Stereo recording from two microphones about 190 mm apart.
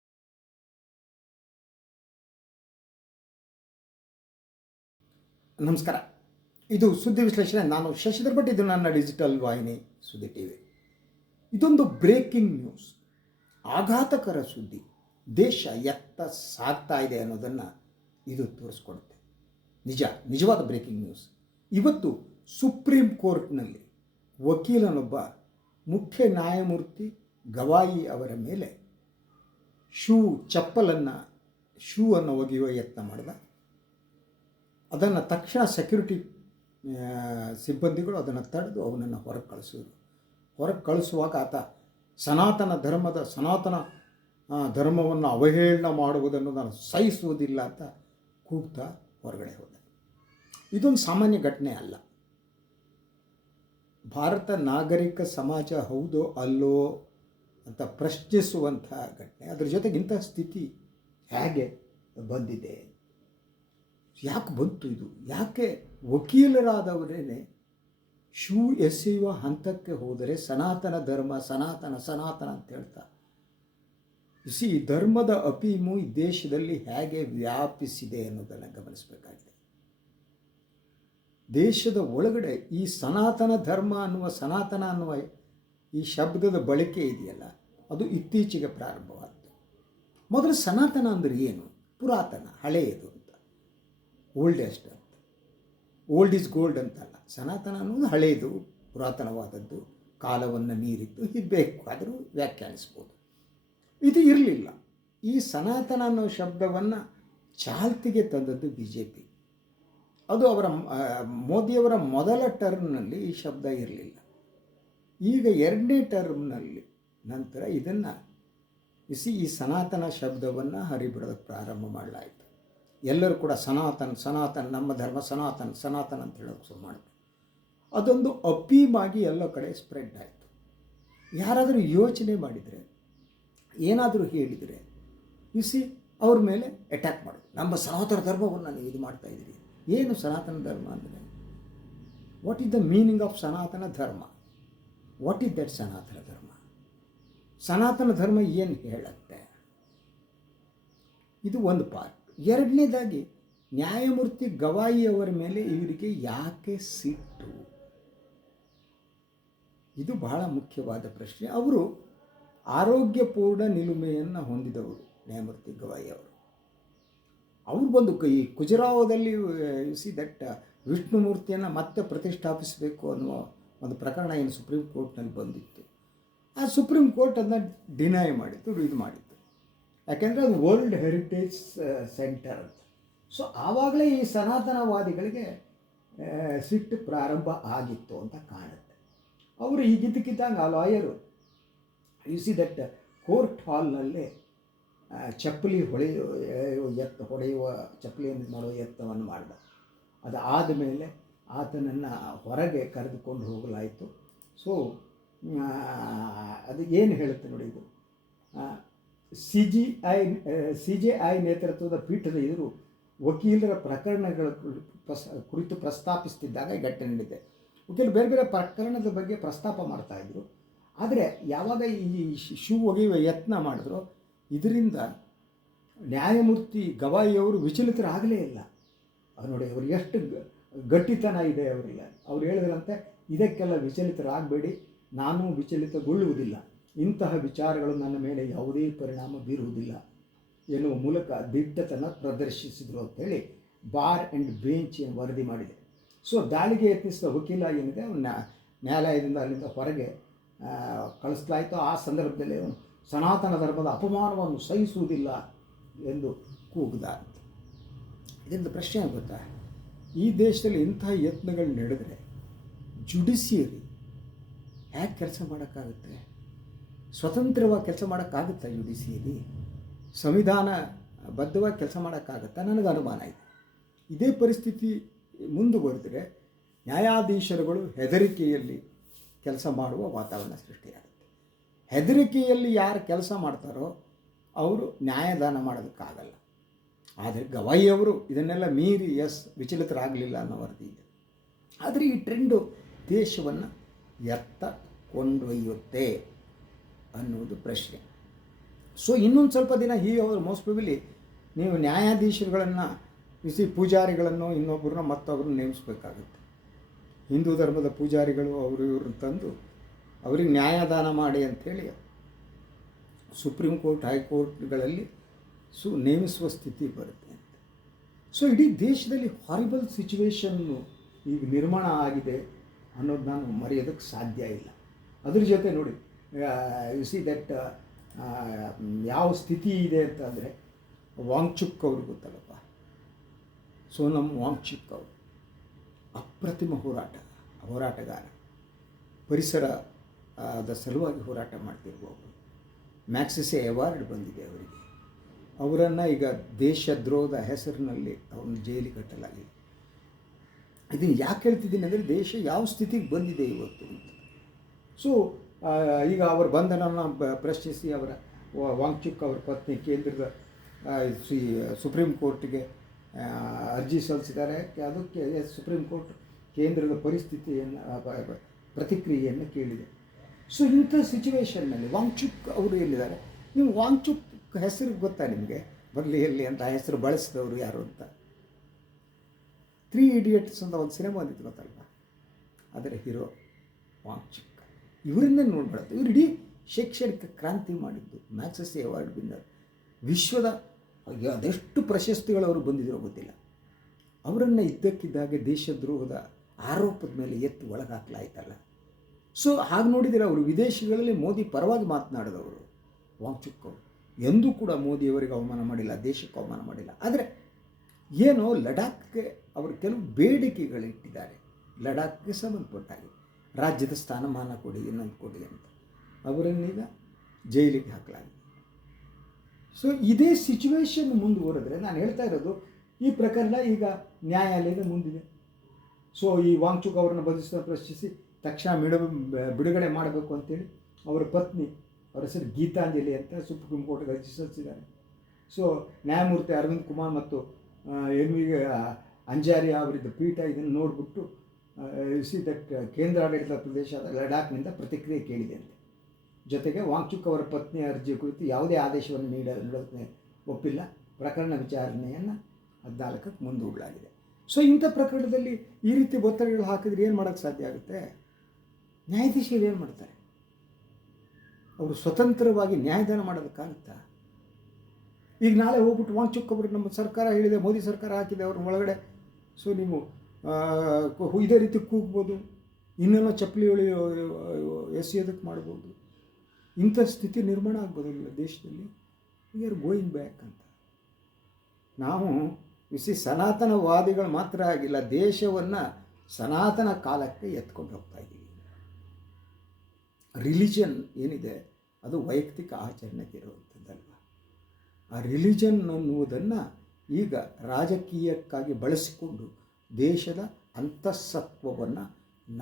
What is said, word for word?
ನಮಸ್ಕಾರ. ಇದು ಸುದ್ದಿ ವಿಶ್ಲೇಷಣೆ. ನಾನು ಶಶಿಧರ್ ಭಟ್. ಇದು ನನ್ನ ಡಿಜಿಟಲ್ ವಾಹಿನಿ ಸುದ್ದಿ ಟಿ ವಿ. ಇದೊಂದು ಬ್ರೇಕಿಂಗ್ ನ್ಯೂಸ್, ಆಘಾತಕರ ಸುದ್ದಿ. ದೇಶ ಎತ್ತ ಸಾಗ್ತಾ ಇದೆ ಅನ್ನೋದನ್ನು ಇದು ತೋರಿಸ್ಕೊಡುತ್ತೆ. ನಿಜ ನಿಜವಾದ ಬ್ರೇಕಿಂಗ್ ನ್ಯೂಸ್. ಇವತ್ತು ಸುಪ್ರೀಂ ಕೋರ್ಟ್ನಲ್ಲಿ ವಕೀಲನೊಬ್ಬ ಮುಖ್ಯ ನ್ಯಾಯಮೂರ್ತಿ ಗವಾಯಿ ಅವರ ಮೇಲೆ ಶೂ ಚಪ್ಪಲನ್ನು ಶೂ ಅನ್ನು ಒಗೆಯುವ ಯತ್ನ ಮಾಡಿದ. ಅದನ್ನು ತಕ್ಷಣ ಸೆಕ್ಯೂರಿಟಿ ಸಿಬ್ಬಂದಿಗಳು ಅದನ್ನು ತಡೆದು ಅವನನ್ನು ಹೊರಗೆ ಕಳಿಸಿದರು. ಹೊರಗೆ ಕಳಿಸುವಾಗ ಆತ ಸನಾತನ ಧರ್ಮದ ಸನಾತನ ಧರ್ಮವನ್ನು ಅವಹೇಳನ ಮಾಡುವುದನ್ನು ನಾನು ಸಹಿಸುವುದಿಲ್ಲ ಅಂತ ಕೂಗ್ತಾ ಹೊರಗಡೆ ಹೋದ. ಇದೊಂದು ಸಾಮಾನ್ಯ ಘಟನೆ ಅಲ್ಲ. ಭಾರತ ನಾಗರಿಕ ಸಮಾಜ ಹೌದೋ ಅಲ್ಲೋ ಅಂತ ಪ್ರಶ್ನಿಸುವಂಥ ಘಟನೆ. ಅದರ ಜೊತೆಗೆ ಇಂಥ ಸ್ಥಿತಿ ಹೇಗೆ ಬಂದಿದೆ, ಯಾಕೆ ಬಂತು ಇದು, ಯಾಕೆ ವಕೀಲರಾದವರೇ ಶೂ ಎಸೆಯುವ ಹಂತಕ್ಕೆ ಹೋದರೆ ಸನಾತನ ಧರ್ಮ ಸನಾತನ ಸನಾತನ ಅಂತ ಹೇಳ್ತಾ ಸಿ ಈ ಧರ್ಮದ ಅಪೀಮು ಈ ದೇಶದಲ್ಲಿ ಹೇಗೆ ವ್ಯಾಪಿಸಿದೆ ಅನ್ನೋದನ್ನು ಗಮನಿಸಬೇಕಾಗಿದೆ. ದೇಶದ ಒಳಗಡೆ ಈ ಸನಾತನ ಧರ್ಮ ಅನ್ನುವ ಸನಾತನ ಅನ್ನುವ ಈ ಶಬ್ದದ ಬಳಕೆ ಇದೆಯಲ್ಲ, ಅದು ಇತ್ತೀಚೆಗೆ ಪ್ರಾರಂಭವಾಯಿತು. ಮೊದಲು ಸನಾತನ ಅಂದರೆ ಏನು? ಪುರಾತನ, ಹಳೆಯದು ಅಂತ, ಓಲ್ಡೆಸ್ಟ್ ಅಂತ. ಓಲ್ಡ್ ಈಸ್ ಗೋಲ್ಡ್ ಅಂತಲ್ಲ. ಸನಾತನ ಅನ್ನೋದು ಹಳೆಯದು, ಪುರಾತನವಾದದ್ದು, ಕಾಲವನ್ನು ಮೀರಿದ್ದು, ಇದು ಬೇಕಾದರೂ ವ್ಯಾಖ್ಯಾನಿಸ್ಬೋದು. ಇದು ಇರಲಿಲ್ಲ. ಈ ಸನಾತನ ಅನ್ನೋ ಶಬ್ದವನ್ನು ಚಾಲ್ತಿಗೆ ತಂದದ್ದು ಬಿ ಜೆ ಪಿ. ಅದು ಅವರ ಮೋದಿಯವರ ಮೊದಲ ಟರ್ಮ್ನಲ್ಲಿ ಈ ಶಬ್ದ ಇರಲಿಲ್ಲ. ಈಗ ಎರಡನೇ ಟರ್ಮ್ನಲ್ಲಿ ನಂತರ ಇದನ್ನು ಇಸಿ ಈ ಸನಾತನ ಶಬ್ದವನ್ನು ಹರಿಬಿಡೋದಕ್ಕೆ ಪ್ರಾರಂಭ ಮಾಡಲಾಯಿತು. ಎಲ್ಲರೂ ಕೂಡ ಸನಾತನ್ ಸನಾತನ್ ನಮ್ಮ ಧರ್ಮ ಸನಾತನ್ ಸನಾತನ್ ಅಂತ ಹೇಳೋಕ್ಕೆ ಶುರು ಮಾಡಿದ್ರು. ಅದೊಂದು ಅಪೀಮಾಗಿ ಎಲ್ಲ ಕಡೆ ಸ್ಪ್ರೆಡ್ ಆಯಿತು. ಯಾರಾದರೂ ಯೋಚನೆ ಮಾಡಿದರೆ, ಏನಾದರೂ ಹೇಳಿದರೆ ಇಸಿ ಅವ್ರ ಮೇಲೆ ಅಟ್ಯಾಕ್ ಮಾಡೋದು. ನಮ್ಮ ಸನಾತನ ಧರ್ಮವನ್ನು ನೀವು ಇದು ಮಾಡ್ತಾಯಿದ್ದೀರಿ. ಏನು ಸನಾತನ ಧರ್ಮ ಅಂದರೆ? What is the meaning of ಸನಾತನ ಧರ್ಮ? ವಾಟ್ ಈಸ್ ದಟ್ ಸನಾತನ ಧರ್ಮ? ಸನಾತನ ಧರ್ಮ ಏನು ಹೇಳುತ್ತೆ? ಇದು ಒಂದು ಪಾರ್ಟ್. ಎರಡನೇದಾಗಿ ನ್ಯಾಯಮೂರ್ತಿ ಗವಾಯಿ ಅವರ ಮೇಲೆ ಇವರಿಗೆ ಯಾಕೆ ಸಿಟ್ಟು? ಇದು ಬಹಳ ಮುಖ್ಯವಾದ ಪ್ರಶ್ನೆ. ಅವರು ಆರೋಗ್ಯಪೂರ್ಣ ನಿಲುಮೆಯನ್ನು ಹೊಂದಿದವರು ನ್ಯಾಯಮೂರ್ತಿ ಗವಾಯಿ ಅವರು. ಅವರು ಬಂದು ಈ ಖಜುರಾಹೋದಲ್ಲಿ ಯು ಸಿ ದಟ್ ವಿಷ್ಣುಮೂರ್ತಿಯನ್ನು ಮತ್ತೆ ಪ್ರತಿಷ್ಠಾಪಿಸಬೇಕು ಅನ್ನುವ ಒಂದು ಪ್ರಕರಣ ಏನು ಸುಪ್ರೀಂ ಕೋರ್ಟ್ನಲ್ಲಿ ಬಂದಿತ್ತು. ಆ ಸುಪ್ರೀಂ ಕೋರ್ಟ್ ಅದನ್ನು ಡಿನೈ ಮಾಡಿತ್ತು, ಇದು ಮಾಡಿತ್ತು. ಯಾಕೆಂದರೆ ಅದು ವರ್ಲ್ಡ್ ಹೆರಿಟೇಜ್ ಸೆಂಟರ್ ಅಂತ. ಸೊ ಆವಾಗಲೇ ಈ ಸನಾತನವಾದಿಗಳಿಗೆ ಸಿಟ್ಟು ಪ್ರಾರಂಭ ಆಗಿತ್ತು ಅಂತ ಕಾಣುತ್ತೆ. ಅವರು ಈಗಿದ್ದಕ್ಕಿದ್ದಂಗೆ ಆ lawyer U see that court ಹಾಲ್ನಲ್ಲೇ ಚಪ್ಪಲಿ ಹೊಳೆಯುವ ಯತ್ನ ಹೊಡೆಯುವ ಚಪ್ಪಲಿಯನ್ನು ಮಾಡುವ ಯತ್ನವನ್ನು ಮಾಡಿದ. ಅದು ಆದಮೇಲೆ ಆತನನ್ನು ಹೊರಗೆ ಕರೆದುಕೊಂಡು ಹೋಗಲಾಯಿತು. ಸೊ ಅದು ಏನು ಹೇಳುತ್ತೆ ನೋಡಿ, ಇದು C G I C J I ನೇತೃತ್ವದ ಪೀಠದ ಎದುರು ವಕೀಲರ ಪ್ರಕರಣಗಳ ಕುರಿತು ಪ್ರಸ್ತಾಪಿಸ್ತಿದ್ದಾಗ ಈ ಘಟನೆ ನಡೆದಿದೆ. ವಕೀಲರು ಬೇರೆ ಬೇರೆ ಪ್ರಕರಣದ ಬಗ್ಗೆ ಪ್ರಸ್ತಾಪ ಮಾಡ್ತಾಯಿದ್ರು. ಆದರೆ ಯಾವಾಗ ಈ ಶೂ ಒಗೆಯುವ ಯತ್ನ ಮಾಡಿದ್ರು, ಇದರಿಂದ ನ್ಯಾಯಮೂರ್ತಿ ಗವಾಯಿಯವರು ವಿಚಲಿತರಾಗಲೇ ಇಲ್ಲ. ನೋಡಿ ಅವರು ಎಷ್ಟು ಗಟ್ಟಿತನ ಇದೆ ಅವರಿಗೆ. ಅವ್ರು ಹೇಳಿದ್ರಂತೆ, ಇದಕ್ಕೆಲ್ಲ ವಿಚಲಿತರಾಗಬೇಡಿ, ನಾನು ವಿಚಲಿತಗೊಳ್ಳುವುದಿಲ್ಲ, ಇಂತಹ ವಿಚಾರಗಳು ನನ್ನ ಮೇಲೆ ಯಾವುದೇ ಪರಿಣಾಮ ಬೀರುವುದಿಲ್ಲ ಎನ್ನುವ ಮೂಲಕ ದಿಟ್ಟತನ ಪ್ರದರ್ಶಿಸಿದರು ಅಂತೇಳಿ ಬಾರ್ ಆ್ಯಂಡ್ ಬೆಂಚ್ ಏನು ವರದಿ ಮಾಡಿದೆ. ಸೊ ದಾಳಿಗೆ ಯತ್ನಿಸಿದ ವಕೀಲ ಏನಿದೆ ಅವನ್ನ ನ್ಯಾಯಾಲಯದಿಂದ ಅಲ್ಲಿಂದ ಹೊರಗೆ ಕಳಿಸಲಾಯಿತು. ಆ ಸಂದರ್ಭದಲ್ಲಿ ಸನಾತನ ಧರ್ಮದ ಅಪಮಾನವನ್ನು ಸಹಿಸುವುದಿಲ್ಲ ಎಂದು ಕೂಗಿದ. ಇದರಿಂದ ಪ್ರಶ್ನೆ ಆಗುತ್ತಾ, ಈ ದೇಶದಲ್ಲಿ ಇಂಥ ಯತ್ನಗಳು ನಡೆದರೆ ಜುಡಿಷಿಯರಿ ಯಾಕೆ ಕೆಲಸ ಮಾಡೋಕ್ಕಾಗುತ್ತೆ? ಸ್ವತಂತ್ರವಾಗಿ ಕೆಲಸ ಮಾಡೋಕ್ಕಾಗುತ್ತಾ ಜುಡಿಷಿಯರಿ? ಸಂವಿಧಾನ ಬದ್ಧವಾಗಿ ಕೆಲಸ ಮಾಡೋಕ್ಕಾಗತ್ತಾ? ನನಗೆ ಅನುಮಾನ ಇದೆ. ಇದೇ ಪರಿಸ್ಥಿತಿ ಮುಂದುವರೆದರೆ ನ್ಯಾಯಾಧೀಶರುಗಳು ಹೆದರಿಕೆಯಲ್ಲಿ ಕೆಲಸ ಮಾಡುವ ವಾತಾವರಣ ಸೃಷ್ಟಿಯಾಗುತ್ತೆ. ಹೆದರಿಕೆಯಲ್ಲಿ ಯಾರು ಕೆಲಸ ಮಾಡ್ತಾರೋ ಅವರು ನ್ಯಾಯದಾನ ಮಾಡೋದಕ್ಕಾಗಲ್ಲ. ಆದರೆ ಗವಾಯಿಯವರು ಇದನ್ನೆಲ್ಲ ಮೀರಿ ಎಸ್ ವಿಚಲಿತರಾಗಲಿಲ್ಲ ಅನ್ನೋ ವರದಿ ಇದೆ. ಆದರೆ ಈ ಟ್ರೆಂಡು ದೇಶವನ್ನು ಎತ್ತ ಕೊಂಡೊಯ್ಯುತ್ತೆ ಅನ್ನೋದು ಪ್ರಶ್ನೆ. ಸೊ ಇನ್ನೊಂದು ಸ್ವಲ್ಪ ದಿನ ಹೀಗೆ ಅವರು ಮೋಸ್ಟ್ ಪ್ರಾಬಬ್ಲಿ ನೀವು ನ್ಯಾಯಾಧೀಶರುಗಳನ್ನು ಬಿಸಿ ಪೂಜಾರಿಗಳನ್ನು ಇನ್ನೊಬ್ಬರನ್ನ ಮತ್ತೊಬ್ಬರನ್ನ ನೇಮಿಸಬೇಕಾಗುತ್ತೆ. ಹಿಂದೂ ಧರ್ಮದ ಪೂಜಾರಿಗಳು ಅವರು ಇವ್ರನ್ನ ತಂದು ಅವ್ರಿಗೆ ನ್ಯಾಯದಾನ ಮಾಡಿ ಅಂಥೇಳಿ ಸುಪ್ರೀಂ ಕೋರ್ಟ್ ಹೈಕೋರ್ಟ್ಗಳಲ್ಲಿ ಸು ನೇಮಿಸುವ ಸ್ಥಿತಿ ಬರುತ್ತೆ ಅಂತ. ಸೊ ಇಡೀ ದೇಶದಲ್ಲಿ ಹಾರಿಬಲ್ ಸಿಚುವೇಶನ್ನು ಈಗ ನಿರ್ಮಾಣ ಆಗಿದೆ ಅನ್ನೋದು ನಾನು ಮರೆಯೋದಕ್ಕೆ ಸಾಧ್ಯ ಇಲ್ಲ. ಅದ್ರ ಜೊತೆ ನೋಡಿ, ಯು ಸಿ ದಟ್ ಯಾವ ಸ್ಥಿತಿ ಇದೆ ಅಂತಂದರೆ, ವಾಂಗ್ಚುಕ್ ಅವರು ಗೊತ್ತಲ್ಲಪ್ಪ, ಸೋನಮ್ ವಾಂಗ್ಚುಕ್ ಅವರು ಅಪ್ರತಿಮ ಹೋರಾಟ ಹೋರಾಟಗಾರ, ಪರಿಸರದ ಸಲುವಾಗಿ ಹೋರಾಟ ಮಾಡ್ತಿರುವವರು. ಮ್ಯಾಕ್ಸೆಸೆ ಅವಾರ್ಡ್ ಬಂದಿದೆ ಅವರಿಗೆ. ಅವರನ್ನು ಈಗ ದೇಶದ್ರೋಹದ ಹೆಸರಿನಲ್ಲಿ ಅವ್ರನ್ನ ಜೈಲಿಗೆ ಕಟ್ಟಲಾಗಿದೆ. ಇದನ್ನು ಯಾಕೆ ಹೇಳ್ತಿದ್ದೀನಿ ಅಂದರೆ, ದೇಶ ಯಾವ ಸ್ಥಿತಿಗೆ ಬಂದಿದೆ ಇವತ್ತು ಅಂತ. ಸೊ ಈಗ ಅವರ ಬಂಧನವನ್ನು ಪ್ರಶ್ನಿಸಿ ಅವರ ವಾಂಗ್ಚುಕ್ ಅವರ ಪತ್ನಿ ಕೇಂದ್ರದ ಸುಪ್ರೀಂ ಕೋರ್ಟ್ಗೆ ಅರ್ಜಿ ಸಲ್ಲಿಸಿದ್ದಾರೆ. ಅದಕ್ಕೆ ಸುಪ್ರೀಂ ಕೋರ್ಟ್ ಕೇಂದ್ರದ ಪರಿಸ್ಥಿತಿಯನ್ನು ಪ್ರತಿಕ್ರಿಯೆಯನ್ನು ಕೇಳಿದೆ. ಸೊ ಇಂಥ ಸಿಚುವೇಷನ್ನಲ್ಲಿ ವಾಂಗ್ಚುಕ್ ಅವರು ಎಲ್ಲಿದ್ದಾರೆ? ನೀವು ವಾಂಗ್ಚುಕ್ ಹೆಸರು ಗೊತ್ತಾ ನಿಮಗೆ? ಬರಲಿ ಎಲ್ಲಿ ಅಂತ ಹೆಸರು ಬಳಸಿದವರು ಯಾರು ಅಂತ. ತ್ರೀ ಇಡಿಯಟ್ಸ್ ಅಂತ ಒಂದು ಸಿನಿಮಾ ಬಂದಿತ್ತು ಗೊತ್ತಲ್ವ, ಅದರ ಹೀರೋ ವಾಂಗ್ಚುಕ್. ಇವರಿಂದ ನೋಡ್ಬಾರ್ದು, ಇವರು ಇಡೀ ಶೈಕ್ಷಣಿಕ ಕ್ರಾಂತಿ ಮಾಡಿದ್ದು. ಮ್ಯಾಕ್ಸೆಸೆ ಅವಾರ್ಡ್ ವಿನ್ನರ್, ವಿಶ್ವದ ಅದೆಷ್ಟು ಪ್ರಶಸ್ತಿಗಳು ಅವರು ಬಂದಿದ್ರೋ ಗೊತ್ತಿಲ್ಲ. ಅವರನ್ನು ಇದ್ದಕ್ಕಿದ್ದಾಗೆ ದೇಶದ್ರೋಹದ ಆರೋಪದ ಮೇಲೆ ಎತ್ತು ಒಳಗಾಕಲಾಯ್ತಲ್ಲ. ಸೊ ಹಾಗೆ ನೋಡಿದರೆ ಅವರು ವಿದೇಶಗಳಲ್ಲಿ ಮೋದಿ ಪರವಾಗಿ ಮಾತನಾಡಿದವರು ವಾಂಗ್ಚುಕ್ ಅವರು. ಎಂದೂ ಕೂಡ ಮೋದಿಯವರಿಗೆ ಅವಮಾನ ಮಾಡಿಲ್ಲ, ದೇಶಕ್ಕೆ ಅವಮಾನ ಮಾಡಿಲ್ಲ. ಆದರೆ ಏನೋ ಲಡಾಖ್ಗೆ ಅವರು ಕೆಲವು ಬೇಡಿಕೆಗಳಿಟ್ಟಿದ್ದಾರೆ. ಲಡಾಖ್ಗೆ ಸಂಬಂಧಪಟ್ಟಾಗಿ ರಾಜ್ಯದ ಸ್ಥಾನಮಾನ ಕೊಡಿ, ಇನ್ನೊಂದು ಕೊಡಿ ಅಂತ ಅವರನ್ನೀಗ ಜೈಲಿಗೆ ಹಾಕಲಾಗಿದೆ. ಸೊ ಇದೇ ಸಿಚುವೇಶನ್ ಮುಂದುವರೆದ್ರೆ, ನಾನು ಹೇಳ್ತಾ ಇರೋದು ಈ ಪ್ರಕರಣ ಈಗ ನ್ಯಾಯಾಲಯದ ಮುಂದಿದೆ. ಸೊ ಈ ವಾಂಗ್ಚುಕ್ ಅವರನ್ನು ಬಂಧಿಸಿದ ಪ್ರಶ್ನಿಸಿ ತಕ್ಷಣ ಬಿಡು ಬಿಡುಗಡೆ ಮಾಡಬೇಕು ಅಂತೇಳಿ ಅವರ ಪತ್ನಿ, ಅವರ ಹೆಸರು ಗೀತಾಂಜಲಿ ಅಂತ, ಸುಪ್ರೀಂ ಕೋರ್ಟ್ಗೆ ಅರ್ಜಿ ಸಲ್ಲಿಸಿದ್ದಾರೆ. ಸೊ ನ್ಯಾಯಮೂರ್ತಿ ಅರವಿಂದ್ ಕುಮಾರ್ ಮತ್ತು ಎನ್ ವಿ ಅಂಜಾರಿ ಅವರಿದ್ದ ಪೀಠ ಇದನ್ನು ನೋಡಿಬಿಟ್ಟು ಸಿ ದಟ್ ಕೇಂದ್ರಾಡಳಿತ ಪ್ರದೇಶದ ಲಡಾಖ್ನಿಂದ ಪ್ರತಿಕ್ರಿಯೆ ಕೇಳಿದೆ ಅಂತ. ಜೊತೆಗೆ ವಾಂಗ್ಚುಕ್ ಅವರ ಪತ್ನಿಯ ಅರ್ಜಿ ಕುರಿತು ಯಾವುದೇ ಆದೇಶವನ್ನು ನೀಡ ನೀಡೋದಕ್ಕೆ ಒಪ್ಪಿಲ್ಲ. ಪ್ರಕರಣ ವಿಚಾರಣೆಯನ್ನು ಹದಿನಾಲ್ಕಕ್ಕೆ ಮುಂದೂಡಲಾಗಿದೆ. ಸೊ ಇಂಥ ಪ್ರಕರಣದಲ್ಲಿ ಈ ರೀತಿ ಒತ್ತಡಗಳು ಹಾಕಿದ್ರೆ ಏನು ಮಾಡೋಕ್ಕೆ ಸಾಧ್ಯ ಆಗುತ್ತೆ? ನ್ಯಾಯಾಧೀಶರು ಏನು ಮಾಡ್ತಾರೆ? ಅವರು ಸ್ವತಂತ್ರವಾಗಿ ನ್ಯಾಯದಾನ ಮಾಡೋದಕ್ಕಾಗುತ್ತಾ? ಈಗ ನಾಳೆ ಹೋಗ್ಬಿಟ್ಟು ವಾಂಗ್ಚುಕ್ ಅವರು ನಮ್ಮ ಸರ್ಕಾರ ಹೇಳಿದೆ, ಮೋದಿ ಸರ್ಕಾರ ಹಾಕಿದೆ ಅವ್ರ ಒಳಗಡೆ, ಸೊ ನೀವು ಇದೇ ರೀತಿ ಕೂಗ್ಬೋದು, ಇನ್ನೇನೋ ಚಪ್ಪಲಿ ಹೊಳಿ ಎಸೆಯೋದಕ್ಕೆ ಮಾಡ್ಬೋದು. ಇಂಥ ಸ್ಥಿತಿ ನಿರ್ಮಾಣ ಆಗ್ಬೋದಲ್ಲ ದೇಶದಲ್ಲಿ. ವಿ ಆರ್ ಗೋಯಿಂಗ್ ಬ್ಯಾಕ್ ಅಂತ. ನಾವು ವಿಸಿ ಸನಾತನವಾದಿಗಳು ಮಾತ್ರ ಆಗಿಲ್ಲ, ದೇಶವನ್ನು ಸನಾತನ ಕಾಲಕ್ಕೆ ಎತ್ಕೊಂಡು ಹೋಗ್ತಾ ಇದ್ದೀವಿ. ರಿಲಿಜನ್ ಏನಿದೆ ಅದು ವೈಯಕ್ತಿಕ ಆಚರಣೆಗೆ ಇರುವಂಥದ್ದಲ್ವ. ಆ ರಿಲಿಜನ್ ಅನ್ನುವುದನ್ನು ಈಗ ರಾಜಕೀಯಕ್ಕಾಗಿ ಬಳಸಿಕೊಂಡು ದೇಶದ ಅಂತಃಸತ್ವವನ್ನು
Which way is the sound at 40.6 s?
20° left (ahead or behind).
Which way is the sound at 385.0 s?
20° left (ahead or behind).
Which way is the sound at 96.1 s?
20° left (ahead or behind).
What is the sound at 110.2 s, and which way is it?
Speech, 25° left (ahead or behind).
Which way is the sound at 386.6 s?
20° left (ahead or behind).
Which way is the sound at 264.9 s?
20° left (ahead or behind).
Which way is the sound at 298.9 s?
20° left (ahead or behind).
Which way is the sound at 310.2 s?
20° left (ahead or behind).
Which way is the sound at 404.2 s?
25° left (ahead or behind).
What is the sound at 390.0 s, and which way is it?
Speech, 20° left (ahead or behind).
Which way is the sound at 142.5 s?
20° left (ahead or behind).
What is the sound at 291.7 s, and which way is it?
Speech, 20° left (ahead or behind).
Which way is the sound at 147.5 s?
20° left (ahead or behind).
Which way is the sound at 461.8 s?
20° left (ahead or behind).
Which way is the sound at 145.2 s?
25° left (ahead or behind).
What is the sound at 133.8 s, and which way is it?
Speech, 20° left (ahead or behind).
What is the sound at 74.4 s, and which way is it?
Speech, 20° left (ahead or behind).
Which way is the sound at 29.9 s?
20° left (ahead or behind).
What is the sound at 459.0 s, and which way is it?
A man's voice, 20° left (ahead or behind).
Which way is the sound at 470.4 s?
20° left (ahead or behind).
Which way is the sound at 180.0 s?
25° left (ahead or behind).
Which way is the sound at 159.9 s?
20° left (ahead or behind).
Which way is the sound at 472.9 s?
20° left (ahead or behind).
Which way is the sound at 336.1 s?
25° left (ahead or behind).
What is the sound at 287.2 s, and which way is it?
Speech, 20° left (ahead or behind).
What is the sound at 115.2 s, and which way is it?
Speech, 20° left (ahead or behind).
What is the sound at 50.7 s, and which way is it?
Speech, 20° left (ahead or behind).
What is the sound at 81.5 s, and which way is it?
Speech, 20° left (ahead or behind).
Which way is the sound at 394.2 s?
20° left (ahead or behind).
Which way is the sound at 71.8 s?
20° left (ahead or behind).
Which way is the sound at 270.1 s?
20° left (ahead or behind).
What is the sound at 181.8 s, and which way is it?
Speech, 30° left (ahead or behind).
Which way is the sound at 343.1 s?
20° left (ahead or behind).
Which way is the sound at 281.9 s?
20° left (ahead or behind).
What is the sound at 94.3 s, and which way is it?
Speech, 20° left (ahead or behind).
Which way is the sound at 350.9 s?
20° left (ahead or behind).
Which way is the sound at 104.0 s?
20° left (ahead or behind).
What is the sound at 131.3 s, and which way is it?
Speech, 20° left (ahead or behind).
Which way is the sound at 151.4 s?
20° left (ahead or behind).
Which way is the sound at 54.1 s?
20° left (ahead or behind).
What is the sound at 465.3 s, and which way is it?
A woman's voice, 20° left (ahead or behind).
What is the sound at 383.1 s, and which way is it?
Speech, 20° left (ahead or behind).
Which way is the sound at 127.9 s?
25° left (ahead or behind).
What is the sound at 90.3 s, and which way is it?
Speech, 20° left (ahead or behind).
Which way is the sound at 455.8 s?
20° left (ahead or behind).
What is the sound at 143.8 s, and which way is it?
Speech, 20° left (ahead or behind).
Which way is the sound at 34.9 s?
20° left (ahead or behind).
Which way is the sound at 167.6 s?
20° left (ahead or behind).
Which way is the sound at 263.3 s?
20° left (ahead or behind).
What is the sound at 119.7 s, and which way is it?
Speech, 20° left (ahead or behind).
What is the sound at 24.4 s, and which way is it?
A man's voice, 20° left (ahead or behind).